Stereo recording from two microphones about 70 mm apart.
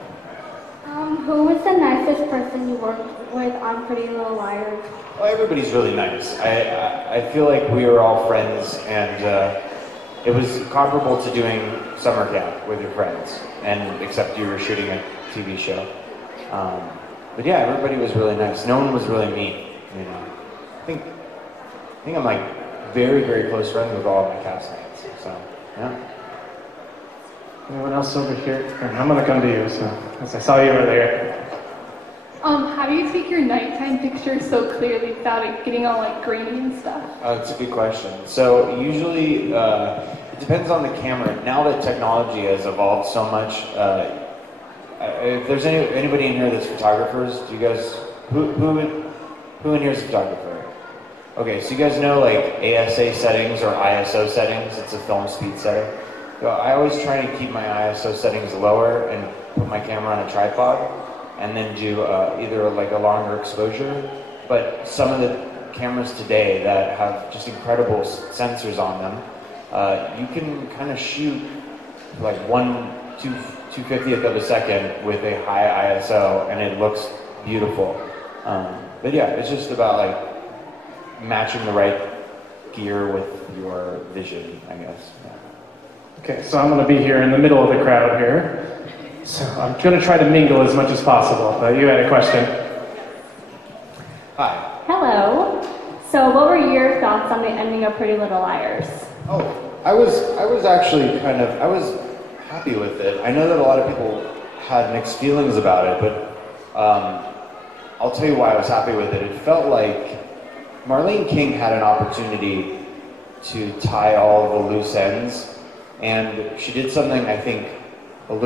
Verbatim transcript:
Um, who was the nicest person you worked with on Pretty Little Liars? Well, everybody's really nice. I I feel like we were all friends, and uh, it was comparable to doing summer camp with your friends, and except you were shooting a T V show. Um, but yeah, everybody was really nice. No one was really mean. You know, I think I think I'm like very very close friends with all of my castmates. So yeah. Anyone else over here? I'm gonna come to you, so as I saw you over there. Um, how do you take your nighttime pictures so clearly without it getting all like grainy and stuff? Uh, it's a good question. So usually uh, it depends on the camera. Now that technology has evolved so much, uh, if there's any anybody in here that's photographers, do you guys who who who in here is a photographer? Okay, so you guys know like A S A settings or I S O settings. It's a film speed setter. So I always try and keep my I S O settings lower and put my camera on a tripod, and then do uh, either like a longer exposure. But some of the cameras today that have just incredible sensors on them, uh, you can kind of shoot like one two two fiftieth of a second with a high I S O, and it looks beautiful. Um, but yeah, it's just about like matching the right gear with your vision, I guess. Yeah. Okay, so I'm going to be here in the middle of the crowd here. So I'm going to try to mingle as much as possible. But you had a question. Hi. Hello. So what were your thoughts on the ending of Pretty Little Liars? Oh, I was I was actually kind of, I was happy with it. I know that a lot of people had mixed feelings about it, but um, I'll tell you why I was happy with it. It felt like Marlene King had an opportunity to tie all the loose ends, and she did something I think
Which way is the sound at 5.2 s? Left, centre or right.
Right.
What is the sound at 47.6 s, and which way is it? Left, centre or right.
A man's voice, right.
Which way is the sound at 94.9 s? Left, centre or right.
Right.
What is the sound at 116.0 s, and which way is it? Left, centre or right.
A woman's voice, right.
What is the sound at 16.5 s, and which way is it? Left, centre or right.
A man's voice, right.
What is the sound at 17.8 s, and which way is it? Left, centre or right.
A man's voice, right.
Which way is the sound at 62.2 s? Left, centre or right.
Right.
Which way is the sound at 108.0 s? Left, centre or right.
Right.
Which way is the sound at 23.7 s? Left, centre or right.
Right.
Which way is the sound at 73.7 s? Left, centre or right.
Right.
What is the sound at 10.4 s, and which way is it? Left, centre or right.
A man's voice, right.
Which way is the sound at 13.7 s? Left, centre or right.
Right.